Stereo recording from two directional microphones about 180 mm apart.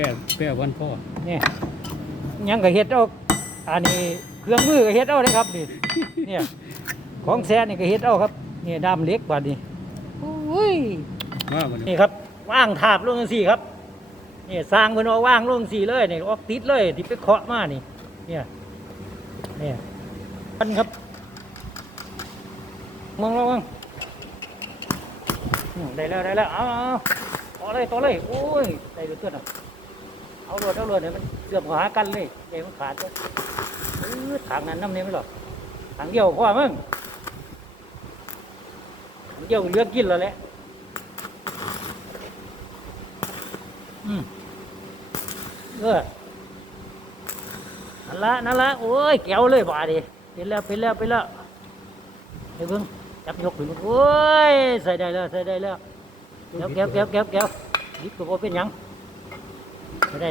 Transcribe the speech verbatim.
แก่แก่วันพ่อเนี่ยยังก็เฮ็ดเอาอันนี้เครื่องมือก็เฮ็ดเอาเลยครับนี่เนี่ยของแซ่นี่ก็เฮ็ดเอาครับนี่ด้ามเล็กบาดนี้โอ้ยนี่ครับว่างถาบลงจังซี่ครับนี่สร้างเพิ่นเอาว่างลงจังซี่เลยนี่ออกติดเลยที่ไปเคาะมานี่เนี่ยเนี่ยมันครับมองระวังได้แล้วได้แล้วเอาต่อเลยต่อเลยโอ้ยได้ดูเตือนอ่ะเอาลวดเอาลวดเนี่ยมันเสื่อมหากันเลยเดี๋ยวมันขาดเลยเออทางนั้นน้ำเนี่ยไม่หรอกทางเดียวพ่อมึงทางเดียวเลือกกินแล้วแหละอืมเออนั่นละนั่นละโอ้ยแก้วเลยบ่าดิเป็นแล้วเป็นแล้วเป็นแล้วเดี๋ยวเพิ่งจับยกขึ้นโอ้ยใส่ได้แล้วใส่ได้แล้วแก้วแก้วแก้วแก้วยิบก็พอเป็นยัง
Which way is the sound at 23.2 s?
5° right (ahead or behind).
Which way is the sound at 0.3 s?
80° left.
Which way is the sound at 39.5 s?
5° right (ahead or behind).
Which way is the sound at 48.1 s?
Centre (ahead or behind).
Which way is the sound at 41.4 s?
20° left (ahead or behind).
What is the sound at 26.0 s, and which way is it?
Speech, 5° right (ahead or behind).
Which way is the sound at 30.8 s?
10° right (ahead or behind).